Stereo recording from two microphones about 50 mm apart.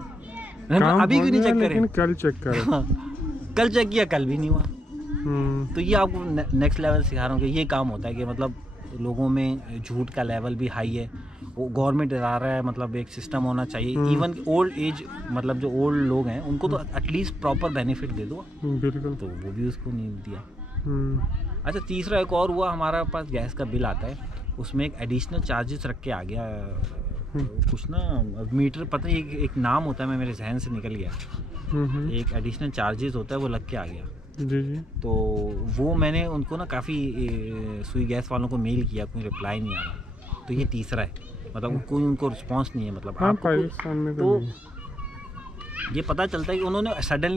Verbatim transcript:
अभी भी नहीं चेक करें, कल चेक करें। हाँ, कल चेक किया, कल भी नहीं हुआ। तो ये आपको नेक्स्ट लेवल सिखा रहा हूँ कि ये काम होता है कि मतलब लोगों में झूठ का लेवल भी हाई है। वो गवर्नमेंट आ रहा है, मतलब एक सिस्टम होना चाहिए। इवन ओल्ड एज मतलब जो ओल्ड लोग हैं उनको तो एटलीस्ट प्रॉपर बेनिफिट दे दो। बिल्कुल। तो वो भी उसको नहीं दिया। अच्छा, तीसरा एक और हुआ, हमारा पास गैस का बिल आता है, उसमें एक एडिशनल चार्जेस रख के आ गया कुछ ना मीटर, पता नहीं एक, एक नाम होता है, मैं मेरे जहन से निकल गया। एक एडिशनल चार्जेस होता है, वो लग के आ गया। जी जी। तो वो मैंने उनको ना काफ़ी सुई गैस वालों को मेल किया, कोई रिप्लाई नहीं आ रहा। तो ये तीसरा है, मतलब कोई उनको रिस्पांस नहीं है। मतलब हाँ, पाकिस्तान में तो ये पता चलता है कि उन्होंने सडनली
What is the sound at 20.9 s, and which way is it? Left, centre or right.
Speech, left.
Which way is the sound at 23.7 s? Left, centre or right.
Centre.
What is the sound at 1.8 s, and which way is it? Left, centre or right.
Speech, left.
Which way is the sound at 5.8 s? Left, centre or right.
Centre.